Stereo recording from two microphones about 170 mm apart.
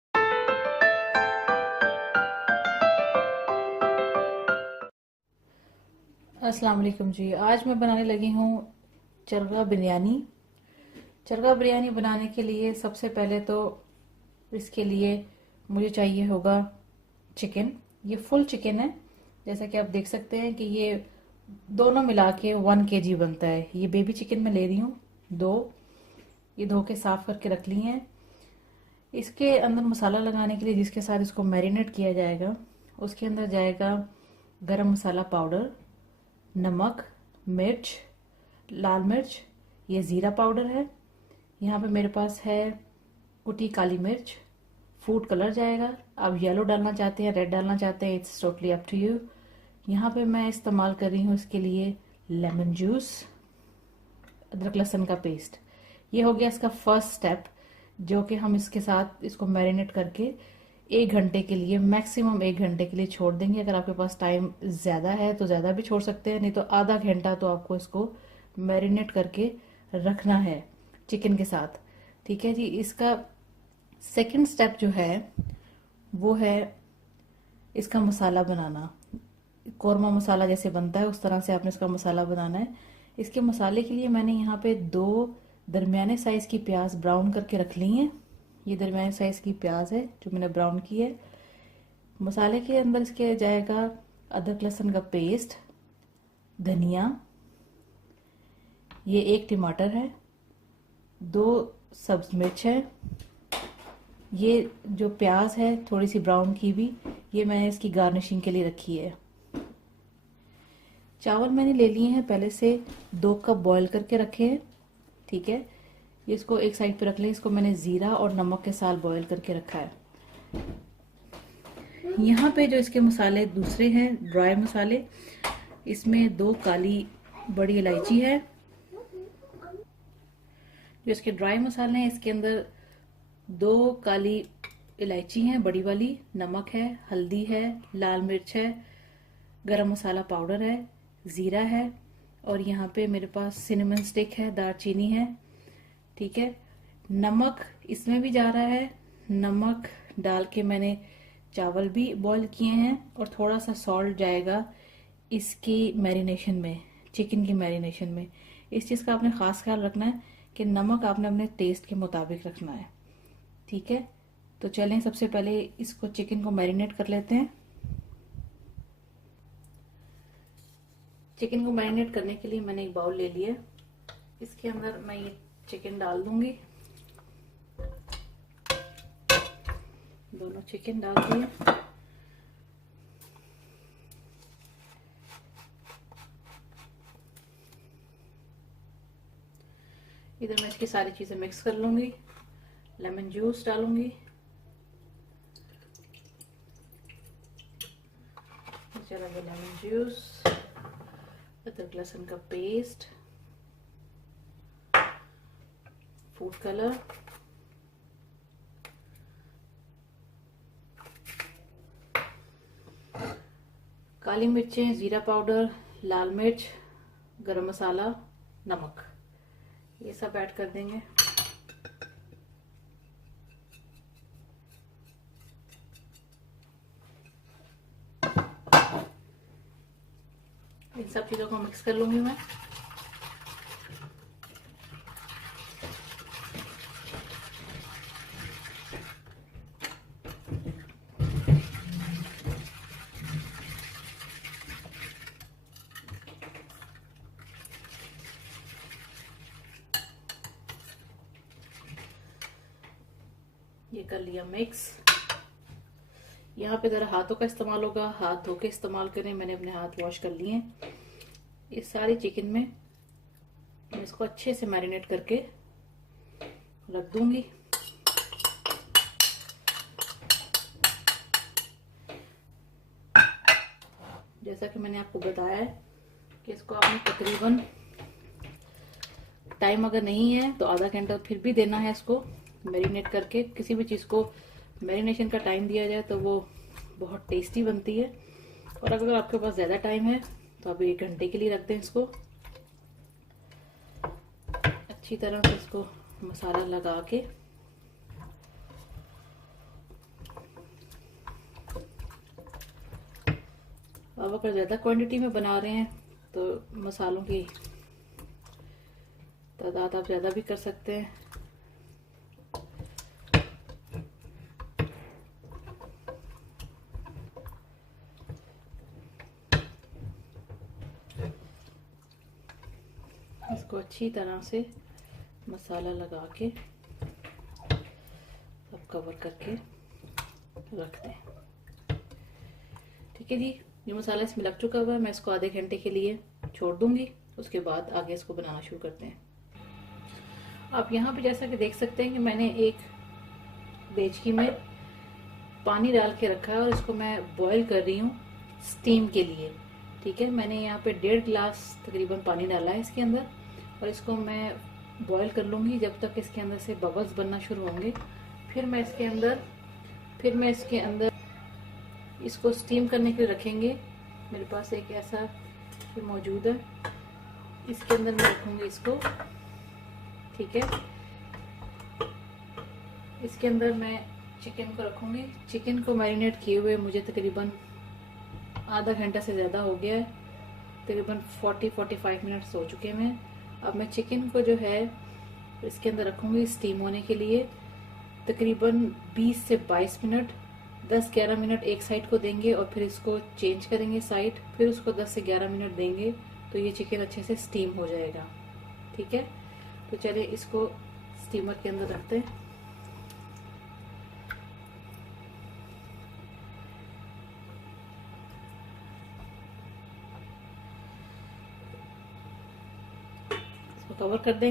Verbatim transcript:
अस्सलाम वालेकुम जी। आज मैं बनाने लगी हूँ चरगा बिरयानी। चरगा बिरयानी बनाने के लिए सबसे पहले तो इसके लिए मुझे चाहिए होगा चिकन। ये फुल चिकन है, जैसा कि आप देख सकते हैं कि ये दोनों मिला के वन के जी बनता है। ये बेबी चिकन मैं ले रही हूँ दो, ये धो के साफ करके रख ली हैं। इसके अंदर मसाला लगाने के लिए जिसके साथ इसको मैरिनेट किया जाएगा, उसके अंदर जाएगा गरम मसाला पाउडर, नमक, मिर्च, लाल मिर्च, ये ज़ीरा पाउडर है। यहाँ पे मेरे पास है कुटी काली मिर्च, फूड कलर जाएगा। आप येलो डालना चाहते हैं, रेड डालना चाहते हैं, it's totally up to you. यहाँ पे मैं इस्तेमाल कर रही हूँ इसके लिए लेमन जूस, अदरक लहसुन का पेस्ट। ये हो गया इसका फर्स्ट स्टेप, जो कि हम इसके साथ इसको मैरिनेट करके एक घंटे के लिए, मैक्सिमम एक घंटे के लिए छोड़ देंगे। अगर आपके पास टाइम ज़्यादा है तो ज़्यादा भी छोड़ सकते हैं, नहीं तो आधा घंटा तो आपको इसको मैरिनेट करके रखना है चिकन के साथ। ठीक है जी। इसका सेकंड स्टेप जो है वो है इसका मसाला बनाना। कौरमा मसाला जैसे बनता है उस तरह से आपने इसका मसाला बनाना है। इसके मसाले के लिए मैंने यहाँ पे दो दरमियाने साइज की प्याज ब्राउन करके रख ली हैं। ये दरमियाने साइज की प्याज है जो मैंने ब्राउन की है। मसाले के अंदर इसके जाएगा अदरक लहसुन का पेस्ट, धनिया, ये एक टमाटर है, दो सब्ज मिर्च है, ये जो प्याज है थोड़ी सी ब्राउन की भी, ये मैंने इसकी गार्निशिंग के लिए रखी है। चावल मैंने ले लिए हैं, पहले से दो कप बॉईल करके रखे हैं। ठीक है, इसको एक साइड पे रख लें। इसको मैंने जीरा और नमक के साथ बॉईल करके रखा है। यहाँ पे जो इसके मसाले दूसरे हैं ड्राई मसाले, इसमें दो काली बड़ी इलायची है। जो इसके ड्राई मसाले हैं इसके अंदर दो काली इलायची हैं बड़ी वाली, नमक है, हल्दी है, लाल मिर्च है, गरम मसाला पाउडर है, जीरा है, और यहाँ पे मेरे पास सिनेमन स्टिक है, दालचीनी है। ठीक है, नमक इसमें भी जा रहा है। नमक डाल के मैंने चावल भी बॉईल किए हैं, और थोड़ा सा सॉल्ट जाएगा इसकी मैरिनेशन में, चिकन की मैरिनेशन में। इस चीज़ का आपने खास ख्याल रखना है कि नमक आपने अपने टेस्ट के मुताबिक रखना है। ठीक है, तो चलें सबसे पहले इसको चिकन को मैरिनेट कर लेते हैं। चिकन को मैरिनेट करने के लिए मैंने एक बाउल ले लिया, इसके अंदर मैं ये चिकन डाल दूंगी। दोनों चिकन डाल दिए। इधर मैं इसकी सारी चीजें मिक्स कर लूंगी। लेमन जूस डालूंगी, चला गया लेमन जूस, अदरक लहसुन का पेस्ट, फूड कलर, काली मिर्चें, जीरा पाउडर, लाल मिर्च, गरम मसाला, नमक, ये सब ऐड कर देंगे। इन सब चीजों को मिक्स कर लूंगी मैं। ये कर लिया मिक्स। यहाँ पे जरा हाथों का इस्तेमाल होगा, हाथ धो के इस्तेमाल करें। मैंने अपने हाथ वॉश कर लिए हैं। इस सारी चिकन में मैं इसको अच्छे से मैरिनेट करके रख दूंगी। जैसा कि मैंने आपको बताया है कि इसको आपने तकरीबन, टाइम अगर नहीं है तो आधा घंटा फिर भी देना है इसको मैरिनेट करके। किसी भी चीज को मैरिनेशन का टाइम दिया जाए तो वो बहुत टेस्टी बनती है। और अगर आपके पास ज्यादा टाइम है तो आप एक घंटे के लिए रख दें इसको। अच्छी तरह से इसको मसाला लगा के अब अगर ज्यादा क्वांटिटी में बना रहे हैं तो मसालों की तादाद आप ज्यादा भी कर सकते हैं। इसको अच्छी तरह से मसाला लगा के सब कवर करके रख दें। ठीक है जी, ये मसाला इसमें लग चुका हुआ है। मैं इसको आधे घंटे के लिए छोड़ दूंगी, उसके बाद आगे इसको बनाना शुरू करते हैं। आप यहाँ पे जैसा कि देख सकते हैं कि मैंने एक देचकी में पानी डाल के रखा है और इसको मैं बॉईल कर रही हूँ स्टीम के लिए। ठीक है, मैंने यहाँ पे डेढ़ गिलास तकरीबन पानी डाला है इसके अंदर और इसको मैं बॉईल कर लूंगी जब तक इसके अंदर से बबल्स बनना शुरू होंगे। फिर मैं इसके अंदर फिर मैं इसके अंदर इसको स्टीम करने के लिए रखेंगे। मेरे पास एक ऐसा मौजूद है, इसके अंदर मैं रखूंगी इसको। ठीक है, इसके अंदर मैं चिकन को रखूंगी। चिकन को मैरिनेट किए हुए मुझे तकरीबन आधा घंटा से ज़्यादा हो गया है, तकरीबन चालीस पैंतालीस मिनट्स हो चुके हैं। अब मैं चिकन को जो है इसके अंदर रखूंगी स्टीम होने के लिए। तकरीबन बीस से बाईस मिनट, दस ग्यारह मिनट एक साइड को देंगे और फिर इसको चेंज करेंगे साइड, फिर उसको दस से ग्यारह मिनट देंगे तो ये चिकन अच्छे से स्टीम हो जाएगा। ठीक है, तो चलिए इसको स्टीमर के अंदर रखते हैं। कवर कर दें।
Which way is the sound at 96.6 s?
50° right (ahead or behind).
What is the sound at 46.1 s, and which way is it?
A woman's voice, 50° right (ahead or behind).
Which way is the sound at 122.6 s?
65° right (ahead or behind).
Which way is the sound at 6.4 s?
55° right (ahead or behind).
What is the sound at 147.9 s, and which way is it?
Speech, 55° right (ahead or behind).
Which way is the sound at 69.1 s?
50° right (ahead or behind).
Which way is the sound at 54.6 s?
50° right (ahead or behind).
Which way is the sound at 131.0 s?
60° right (ahead or behind).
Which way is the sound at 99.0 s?
45° right (ahead or behind).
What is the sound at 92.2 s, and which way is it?
A woman's voice, 50° right (ahead or behind).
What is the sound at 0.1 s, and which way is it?
Music, centre (ahead or behind).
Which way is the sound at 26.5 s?
50° right (ahead or behind).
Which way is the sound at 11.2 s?
55° right (ahead or behind).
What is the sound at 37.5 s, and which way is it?
A woman's voice, 50° right (ahead or behind).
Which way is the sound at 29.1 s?
50° right (ahead or behind).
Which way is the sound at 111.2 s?
55° right (ahead or behind).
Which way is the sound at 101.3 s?
45° right (ahead or behind).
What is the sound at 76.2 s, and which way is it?
A woman's voice, 50° right (ahead or behind).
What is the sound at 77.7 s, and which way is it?
A woman's voice, 50° right (ahead or behind).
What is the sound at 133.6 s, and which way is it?
A woman's voice, 60° right (ahead or behind).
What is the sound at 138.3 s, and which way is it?
Speech, 60° right (ahead or behind).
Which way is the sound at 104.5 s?
45° right (ahead or behind).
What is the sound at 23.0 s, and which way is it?
A woman's voice, 55° right (ahead or behind).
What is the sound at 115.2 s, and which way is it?
Speech, 50° right (ahead or behind).